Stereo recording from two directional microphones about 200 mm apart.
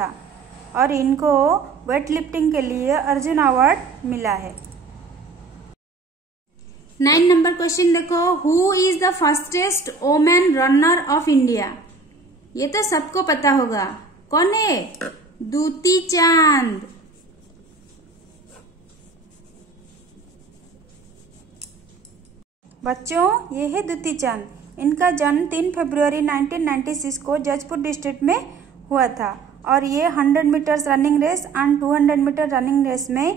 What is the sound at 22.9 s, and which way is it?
A woman's voice, 15° right (ahead or behind).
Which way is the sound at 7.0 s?
15° left (ahead or behind).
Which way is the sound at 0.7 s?
15° right (ahead or behind).